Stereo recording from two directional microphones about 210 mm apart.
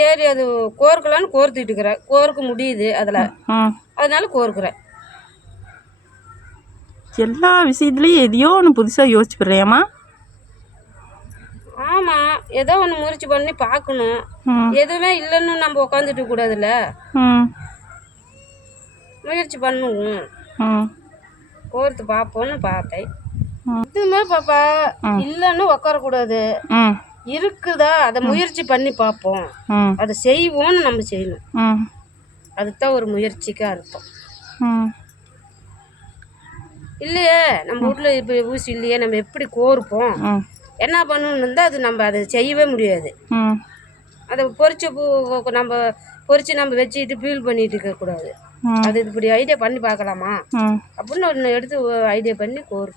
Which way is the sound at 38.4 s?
25° left (ahead or behind).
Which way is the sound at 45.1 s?
25° left (ahead or behind).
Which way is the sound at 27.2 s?
20° left (ahead or behind).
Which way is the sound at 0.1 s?
20° left (ahead or behind).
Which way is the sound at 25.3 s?
20° left (ahead or behind).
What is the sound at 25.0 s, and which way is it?
Speech, 10° left (ahead or behind).